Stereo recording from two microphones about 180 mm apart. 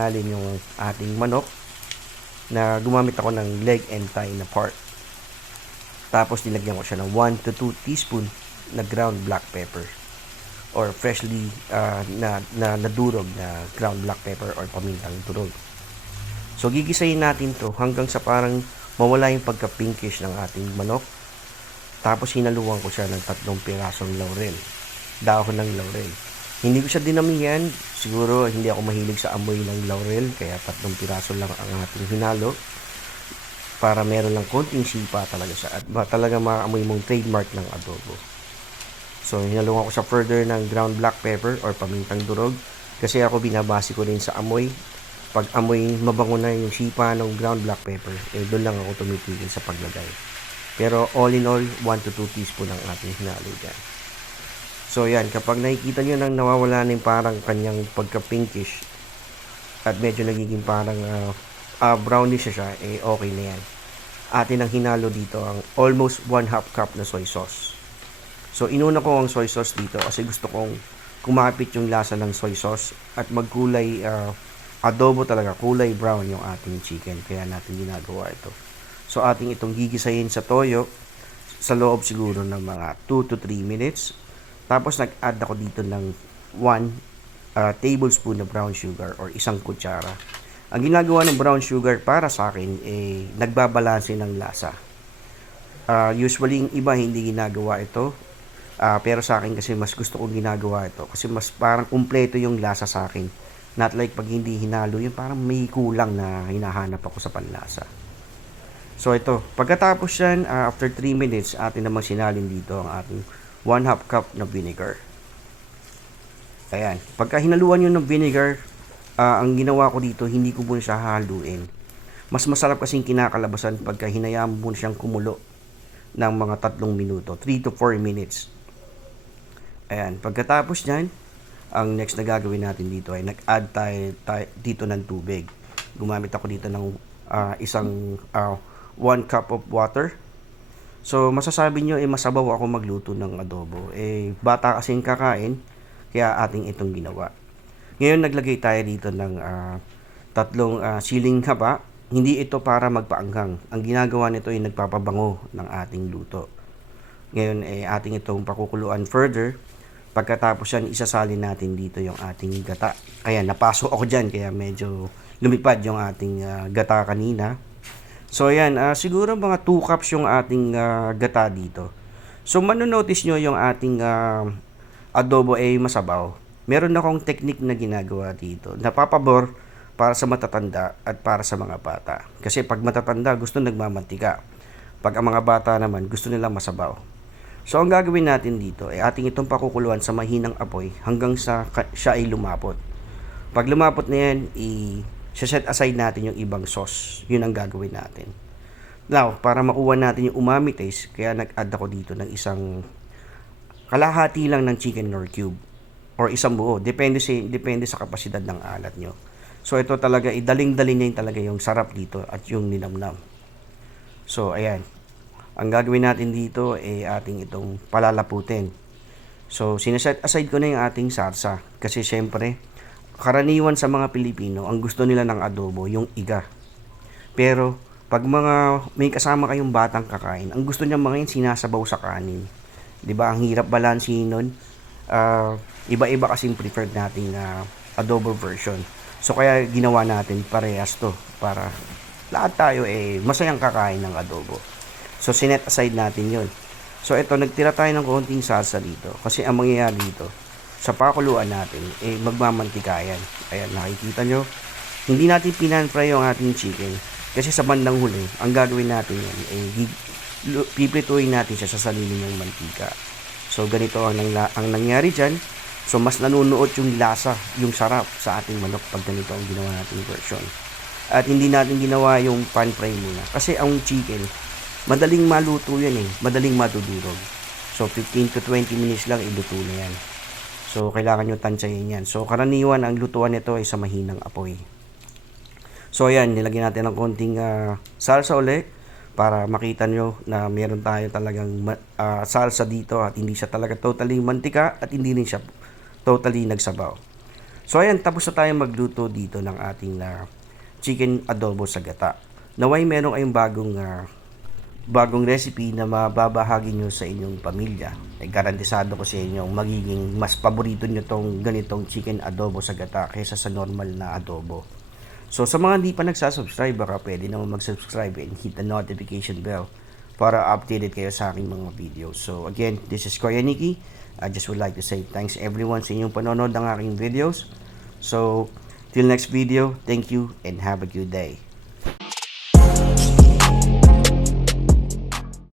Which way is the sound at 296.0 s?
Centre (ahead or behind).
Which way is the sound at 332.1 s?
Centre (ahead or behind).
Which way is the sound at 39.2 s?
15° right (ahead or behind).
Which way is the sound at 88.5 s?
Centre (ahead or behind).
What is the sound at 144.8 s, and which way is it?
Speech, 15° right (ahead or behind).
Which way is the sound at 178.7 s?
15° right (ahead or behind).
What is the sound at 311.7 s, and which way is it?
Speech, 10° right (ahead or behind).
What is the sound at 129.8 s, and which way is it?
Speech, 5° right (ahead or behind).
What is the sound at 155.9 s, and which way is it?
Speech, 10° right (ahead or behind).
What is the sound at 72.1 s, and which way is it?
Speech, centre (ahead or behind).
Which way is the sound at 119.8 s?
10° right (ahead or behind).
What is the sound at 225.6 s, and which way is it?
Speech, 15° right (ahead or behind).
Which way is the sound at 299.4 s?
5° right (ahead or behind).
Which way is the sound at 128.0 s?
10° right (ahead or behind).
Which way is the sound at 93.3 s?
Centre (ahead or behind).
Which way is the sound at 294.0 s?
10° right (ahead or behind).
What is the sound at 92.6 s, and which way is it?
Speech, 50° right (ahead or behind).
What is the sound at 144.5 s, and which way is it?
Speech, 5° left (ahead or behind).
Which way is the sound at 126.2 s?
5° right (ahead or behind).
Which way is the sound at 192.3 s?
10° right (ahead or behind).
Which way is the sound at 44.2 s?
15° right (ahead or behind).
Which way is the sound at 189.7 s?
Centre (ahead or behind).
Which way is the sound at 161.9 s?
10° right (ahead or behind).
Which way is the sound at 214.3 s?
5° right (ahead or behind).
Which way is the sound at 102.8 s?
5° left (ahead or behind).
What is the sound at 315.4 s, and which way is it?
Speech, 10° right (ahead or behind).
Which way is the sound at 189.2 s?
10° right (ahead or behind).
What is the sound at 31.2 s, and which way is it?
Speech, 10° right (ahead or behind).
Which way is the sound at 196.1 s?
10° right (ahead or behind).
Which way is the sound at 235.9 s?
Centre (ahead or behind).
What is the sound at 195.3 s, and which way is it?
Speech, centre (ahead or behind).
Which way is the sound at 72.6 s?
15° right (ahead or behind).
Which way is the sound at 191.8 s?
5° left (ahead or behind).